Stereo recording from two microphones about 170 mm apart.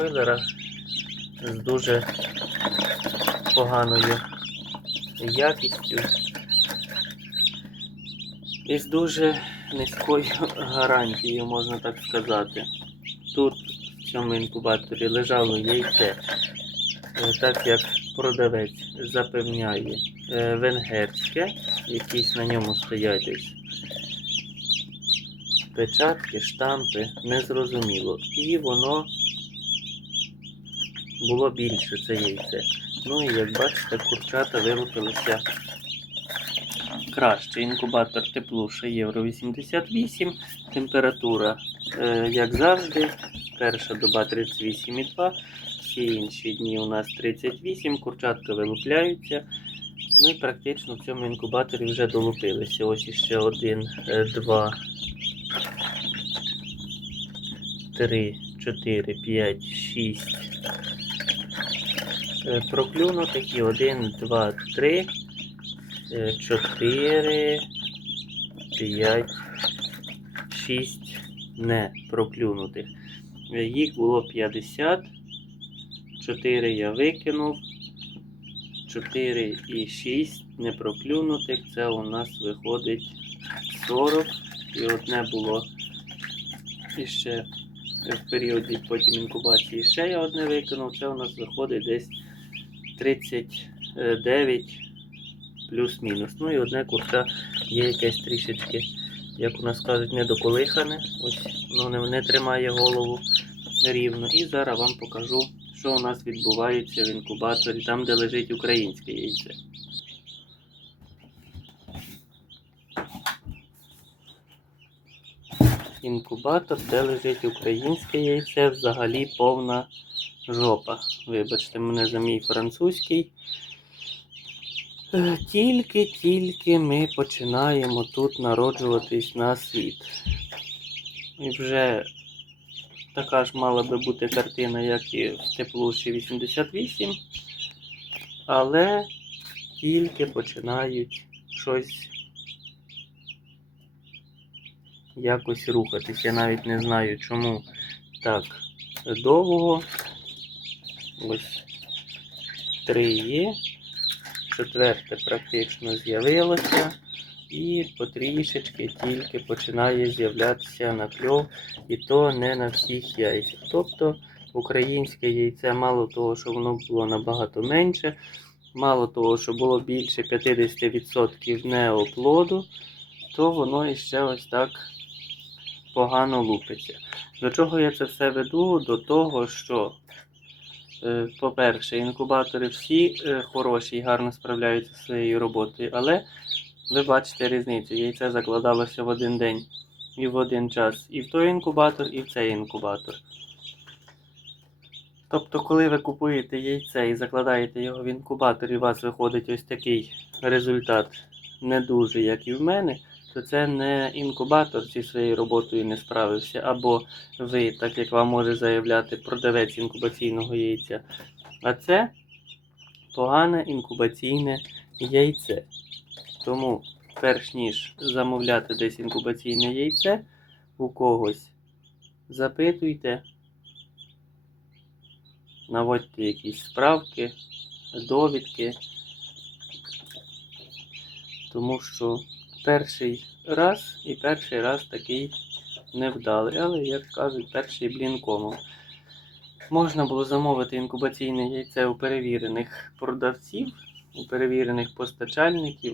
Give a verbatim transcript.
Бойлера з дуже поганою якістю і з дуже низькою гарантією, можна так сказати. Тут в цьому інкубаторі лежало яйце, так як продавець запевняє, венгерське, якісь на ньому стоять ось печатки, штампи, незрозуміло. І воно було більше, це яйце. Ну і як бачите, курчата вилупилися краще. Інкубатор теплуша євро вісімдесят вісім, температура, е, як завжди, перша доба тридцять вісім і два, всі інші дні у нас тридцять вісім, курчатка вилупляються. Ну і практично в цьому інкубаторі вже долупилися. Ось іще один, два, три, чотири, п'ять, шість проклюнутих і один, два, три, чотири, п'ять, шість не проклюнутих. Їх було п'ятдесят, чотири я викинув, чотири і шість не проклюнутих, це у нас виходить сорок, і одне було іще в періоді потім інкубації ще я одне викинув, це у нас виходить десь тридцять дев'ять плюс-мінус. Ну і одне курча є якесь трішечки, як у нас кажуть, недоколихане, ось воно не тримає голову рівно. І зараз вам покажу, що у нас відбувається в інкубаторі, там де лежить українське яйце. Інкубатор, де лежить українське яйце, взагалі повна жопа. Вибачте мене за мій французький. Тільки-тільки ми починаємо тут народжуватись на світ. І вже така ж мала би бути картина, як і в теплуші вісімдесят вісім. Але тільки починають щось якось рухатись. Я навіть не знаю, чому так довго. Ось три є. Четверте практично з'явилося. І потрішечки тільки починає з'являтися накльов. І то не на всіх яйцях. Тобто українське яйце, мало того, що воно було набагато менше, мало того, що було більше п'ятдесят відсотків неоплоду, то воно іще ось так погано лупиться. До чого я це все веду? До того, що, по-перше, інкубатори всі хороші і гарно справляються зі своєю роботою, але ви бачите різницю. Яйце закладалося в один день і в один час і в той інкубатор, і в цей інкубатор. Тобто, коли ви купуєте яйце і закладаєте його в інкубатор, і у вас виходить ось такий результат не дуже, як і в мене, то це не інкубатор зі своєю роботою не справився, або ви, так як вам може заявляти продавець інкубаційного яйця, а це погане інкубаційне яйце. Тому, перш ніж замовляти десь інкубаційне яйце у когось, запитуйте, наводьте якісь справки, довідки, тому що перший раз і перший раз такий невдалий, але, як кажуть, перший блін комом. Можна було замовити інкубаційне яйце у перевірених продавців, у перевірених постачальників,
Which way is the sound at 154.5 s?
20° left (ahead or behind).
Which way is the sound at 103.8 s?
Centre (ahead or behind).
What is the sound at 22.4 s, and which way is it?
Speech, 5° right (ahead or behind).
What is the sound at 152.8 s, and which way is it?
Speech, 35° left (ahead or behind).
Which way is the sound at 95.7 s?
5° left (ahead or behind).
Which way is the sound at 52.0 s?
5° right (ahead or behind).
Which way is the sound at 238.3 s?
10° left (ahead or behind).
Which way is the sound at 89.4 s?
5° right (ahead or behind).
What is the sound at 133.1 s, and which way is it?
Speech, 10° right (ahead or behind).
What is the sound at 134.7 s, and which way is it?
Speech, 10° right (ahead or behind).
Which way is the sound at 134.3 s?
20° right (ahead or behind).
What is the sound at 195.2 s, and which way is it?
Speech, 5° left (ahead or behind).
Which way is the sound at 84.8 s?
15° right (ahead or behind).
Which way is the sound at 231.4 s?
20° left (ahead or behind).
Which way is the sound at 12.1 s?
5° right (ahead or behind).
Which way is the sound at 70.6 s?
10° left (ahead or behind).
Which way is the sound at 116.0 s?
10° left (ahead or behind).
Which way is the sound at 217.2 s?
10° left (ahead or behind).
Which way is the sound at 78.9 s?
Centre (ahead or behind).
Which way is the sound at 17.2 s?
10° right (ahead or behind).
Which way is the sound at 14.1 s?
5° right (ahead or behind).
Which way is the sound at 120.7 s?
Centre (ahead or behind).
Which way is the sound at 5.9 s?
15° right (ahead or behind).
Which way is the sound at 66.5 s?
10° left (ahead or behind).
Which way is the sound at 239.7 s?
5° right (ahead or behind).